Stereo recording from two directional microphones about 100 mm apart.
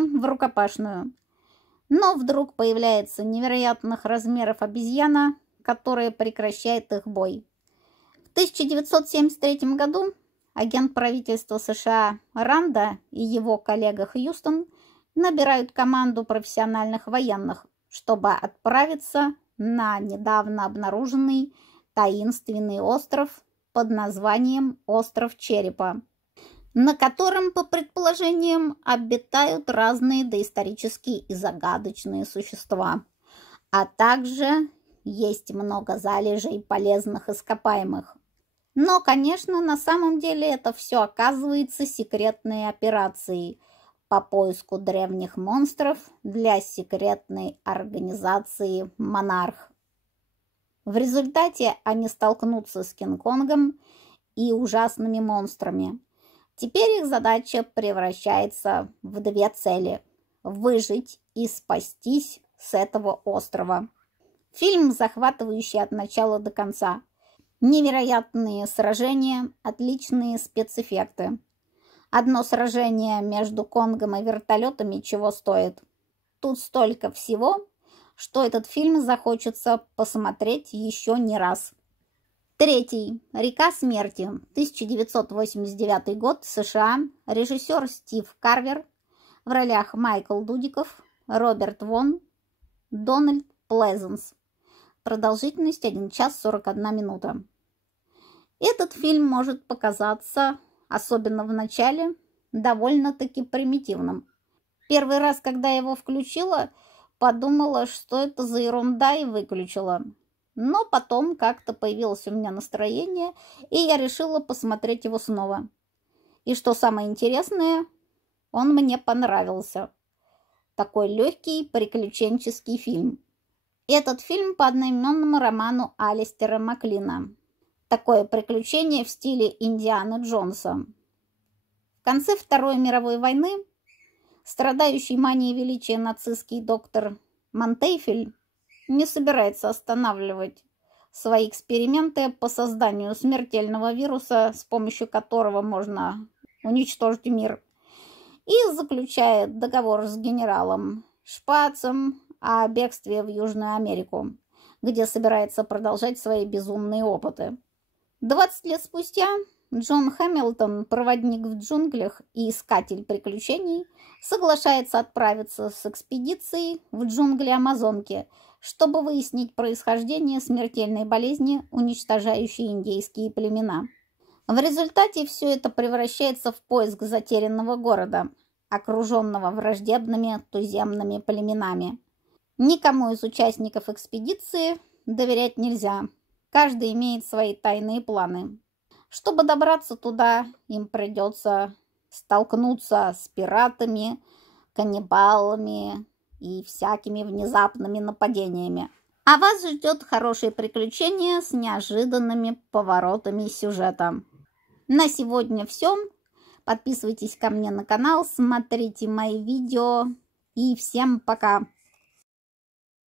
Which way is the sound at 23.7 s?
35° right (ahead or behind).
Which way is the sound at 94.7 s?
35° right (ahead or behind).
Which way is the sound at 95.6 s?
30° right (ahead or behind).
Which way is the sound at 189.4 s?
40° right (ahead or behind).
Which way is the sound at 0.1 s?
30° right (ahead or behind).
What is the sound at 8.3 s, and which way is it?
Speech, 30° right (ahead or behind).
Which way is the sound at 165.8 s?
40° right (ahead or behind).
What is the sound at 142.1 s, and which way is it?
A woman's voice, 35° right (ahead or behind).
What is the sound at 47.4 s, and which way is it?
Speech, 35° right (ahead or behind).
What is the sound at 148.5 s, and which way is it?
A woman's voice, 35° right (ahead or behind).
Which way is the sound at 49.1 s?
30° right (ahead or behind).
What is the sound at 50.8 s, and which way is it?
Speech, 30° right (ahead or behind).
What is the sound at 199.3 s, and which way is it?
A woman's voice, 20° right (ahead or behind).